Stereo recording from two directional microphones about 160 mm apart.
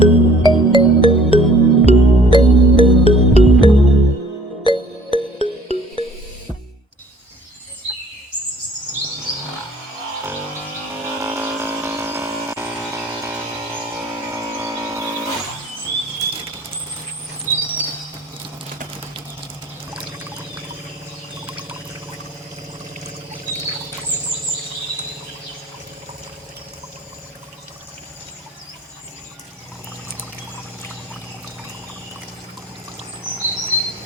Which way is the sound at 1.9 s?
35° left (ahead or behind).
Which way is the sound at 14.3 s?
20° right (ahead or behind).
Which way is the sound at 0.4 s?
30° right (ahead or behind).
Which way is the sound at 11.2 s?
15° right (ahead or behind).